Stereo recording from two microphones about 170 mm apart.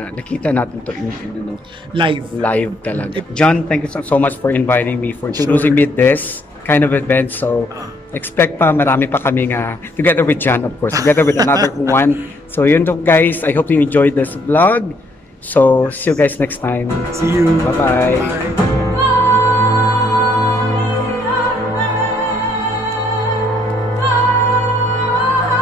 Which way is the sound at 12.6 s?
15° left (ahead or behind).